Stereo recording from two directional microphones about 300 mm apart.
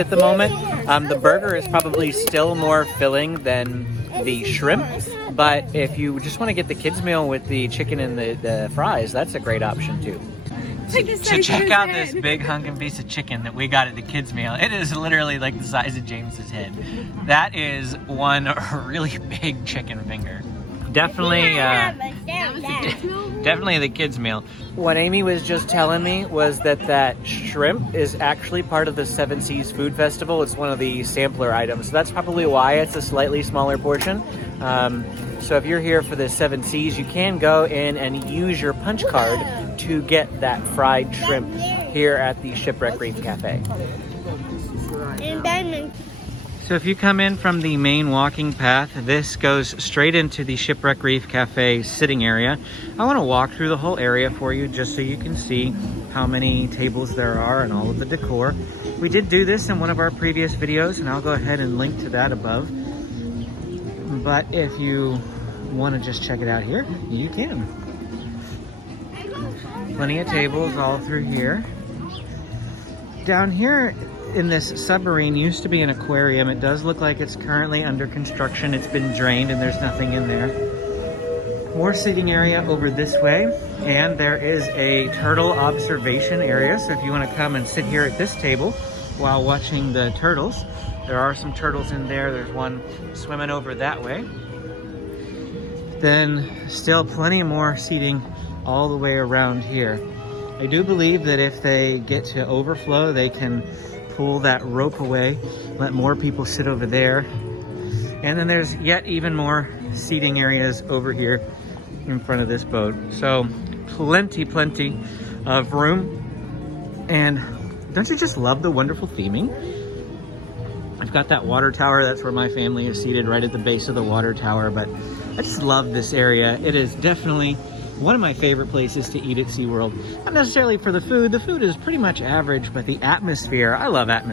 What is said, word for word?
at the moment. Um, the burger is probably still more filling than the shrimp, but if you just want to get the kids meal with the chicken and the, the fries, that's a great option too. To, to check out this big hunkin' piece of chicken that we got at the kids meal, it is literally like the size of James's head. That is one really big chicken finger. Definitely, uh, definitely the kids meal. What Amy was just telling me was that that shrimp is actually part of the Seven Seas Food Festival. It's one of the sampler items. So that's probably why it's a slightly smaller portion. Um, so if you're here for the Seven Seas, you can go in and use your punch card to get that fried shrimp here at the Shipwreck Reef Cafe. So if you come in from the main walking path, this goes straight into the Shipwreck Reef Cafe sitting area. I want to walk through the whole area for you just so you can see how many tables there are and all of the decor. We did do this in one of our previous videos, and I'll go ahead and link to that above. But if you want to just check it out here, you can. Plenty of tables all through here. Down here in this submarine used to be an aquarium. It does look like it's currently under construction. It's been drained and there's nothing in there. More seating area over this way, and there is a turtle observation area. So if you want to come and sit here at this table while watching the turtles, there are some turtles in there. There's one swimming over that way. Then still plenty more seating all the way around here. I do believe that if they get to overflow, they can pull that rope away, let more people sit over there. And then there's yet even more seating areas over here in front of this boat. So plenty, plenty of room. And don't you just love the wonderful theming? I've got that water tower. That's where my family is seated, right at the base of the water tower. But I just love this area. It is definitely one of my favorite places to eat at SeaWorld. Not necessarily for the food. The food is pretty much average, but the atmosphere, I love atmosphere.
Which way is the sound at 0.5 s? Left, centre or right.
Right.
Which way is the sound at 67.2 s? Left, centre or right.
Centre.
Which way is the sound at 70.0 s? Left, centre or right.
Centre.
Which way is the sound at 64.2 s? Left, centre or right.
Centre.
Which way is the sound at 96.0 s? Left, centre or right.
Centre.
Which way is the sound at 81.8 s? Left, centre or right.
Centre.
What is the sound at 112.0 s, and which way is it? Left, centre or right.
Speech, centre.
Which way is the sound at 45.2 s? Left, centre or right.
Centre.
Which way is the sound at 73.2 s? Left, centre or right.
Centre.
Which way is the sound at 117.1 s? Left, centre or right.
Centre.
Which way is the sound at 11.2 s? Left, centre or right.
Centre.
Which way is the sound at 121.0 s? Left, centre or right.
Centre.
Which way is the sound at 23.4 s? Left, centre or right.
Centre.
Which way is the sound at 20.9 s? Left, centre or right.
Centre.